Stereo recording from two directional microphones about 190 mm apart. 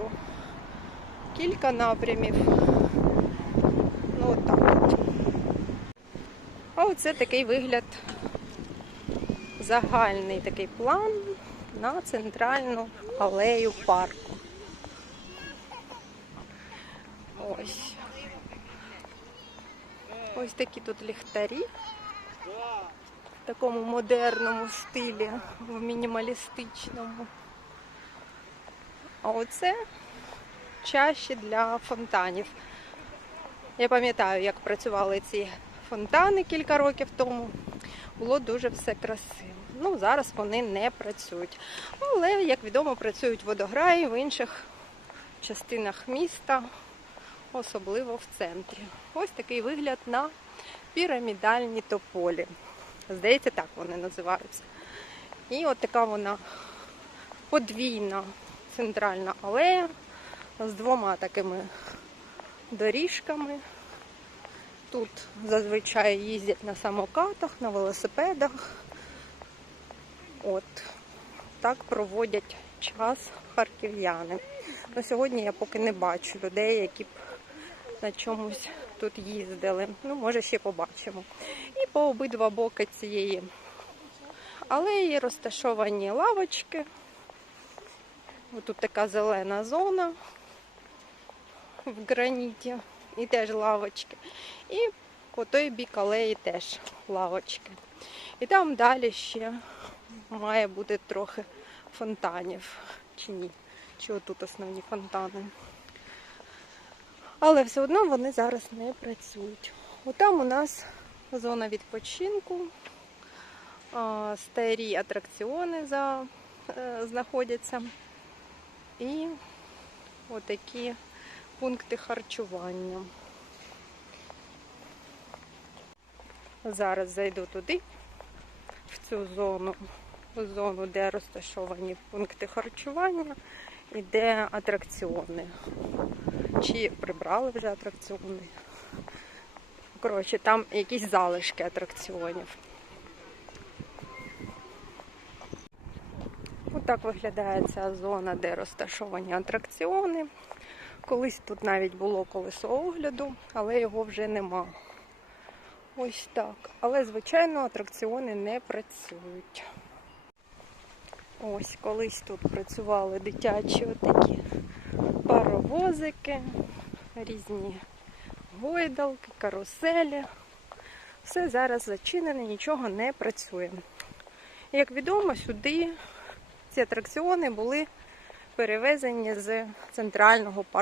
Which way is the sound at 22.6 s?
40° right (ahead or behind).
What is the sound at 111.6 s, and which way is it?
Speech, centre (ahead or behind).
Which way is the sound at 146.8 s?
10° right (ahead or behind).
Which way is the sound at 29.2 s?
5° right (ahead or behind).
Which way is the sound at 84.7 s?
Centre (ahead or behind).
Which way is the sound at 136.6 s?
Centre (ahead or behind).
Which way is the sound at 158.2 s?
5° right (ahead or behind).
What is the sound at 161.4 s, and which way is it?
Speech, 10° right (ahead or behind).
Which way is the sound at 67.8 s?
15° right (ahead or behind).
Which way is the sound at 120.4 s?
5° right (ahead or behind).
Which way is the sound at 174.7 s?
5° right (ahead or behind).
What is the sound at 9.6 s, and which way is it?
Speech, centre (ahead or behind).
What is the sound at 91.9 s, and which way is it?
Speech, centre (ahead or behind).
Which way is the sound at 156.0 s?
5° right (ahead or behind).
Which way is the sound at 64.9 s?
20° right (ahead or behind).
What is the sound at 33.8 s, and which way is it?
Speech, centre (ahead or behind).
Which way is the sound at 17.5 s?
10° right (ahead or behind).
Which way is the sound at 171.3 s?
10° right (ahead or behind).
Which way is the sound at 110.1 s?
20° right (ahead or behind).